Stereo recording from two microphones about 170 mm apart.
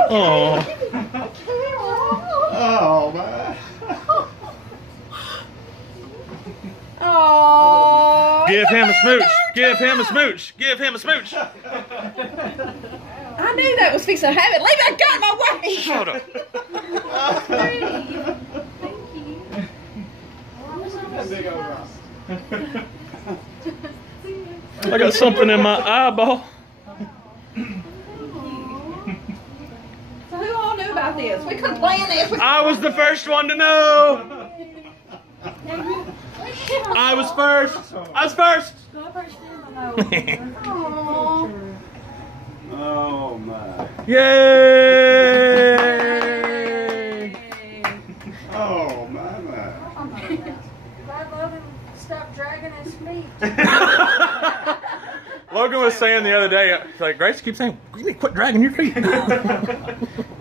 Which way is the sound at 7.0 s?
65° right (ahead or behind).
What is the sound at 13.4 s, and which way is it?
A woman's voice, 60° right (ahead or behind).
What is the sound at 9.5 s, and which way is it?
Speech, 5° right (ahead or behind).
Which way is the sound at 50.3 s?
5° right (ahead or behind).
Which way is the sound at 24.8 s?
Centre (ahead or behind).